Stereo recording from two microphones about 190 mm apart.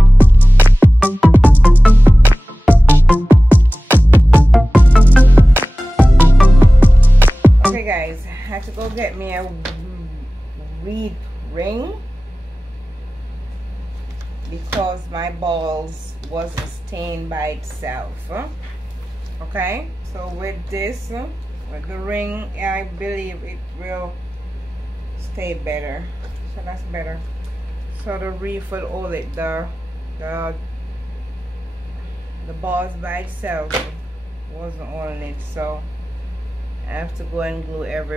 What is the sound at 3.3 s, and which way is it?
Music, 10° right (ahead or behind).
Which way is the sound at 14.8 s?
20° right (ahead or behind).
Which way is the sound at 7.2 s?
10° right (ahead or behind).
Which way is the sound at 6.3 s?
10° left (ahead or behind).